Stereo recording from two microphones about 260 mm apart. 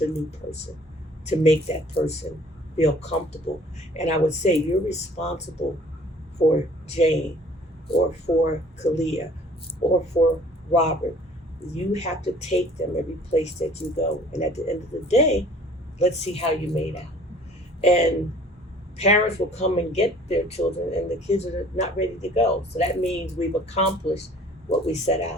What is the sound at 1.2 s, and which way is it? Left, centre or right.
Speech, left.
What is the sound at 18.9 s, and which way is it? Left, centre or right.
Speech, left.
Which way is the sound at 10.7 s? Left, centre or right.
Left.